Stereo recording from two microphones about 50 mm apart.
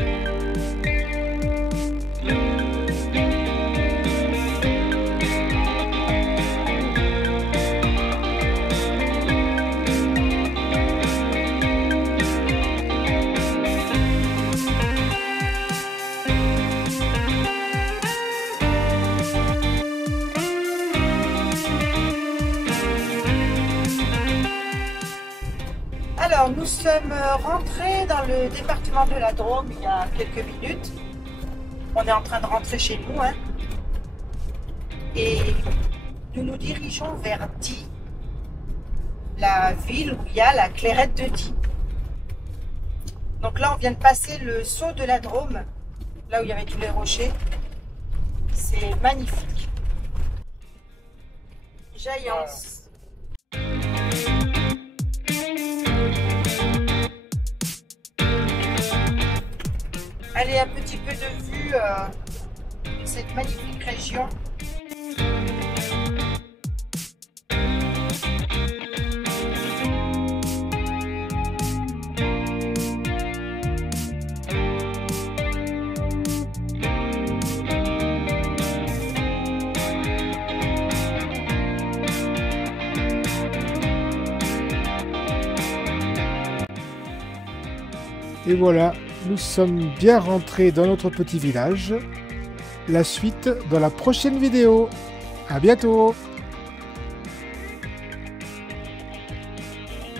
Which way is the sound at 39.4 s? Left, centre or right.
Centre.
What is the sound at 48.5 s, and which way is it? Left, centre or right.
Music, centre.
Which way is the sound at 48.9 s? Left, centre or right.
Centre.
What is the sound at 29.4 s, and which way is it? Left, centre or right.
Speech, centre.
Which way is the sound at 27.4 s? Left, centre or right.
Centre.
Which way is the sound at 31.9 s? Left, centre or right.
Centre.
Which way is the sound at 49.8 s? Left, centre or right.
Centre.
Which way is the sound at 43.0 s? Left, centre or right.
Centre.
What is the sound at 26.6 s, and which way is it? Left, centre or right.
Speech, right.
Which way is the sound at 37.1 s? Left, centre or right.
Centre.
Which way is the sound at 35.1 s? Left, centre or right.
Centre.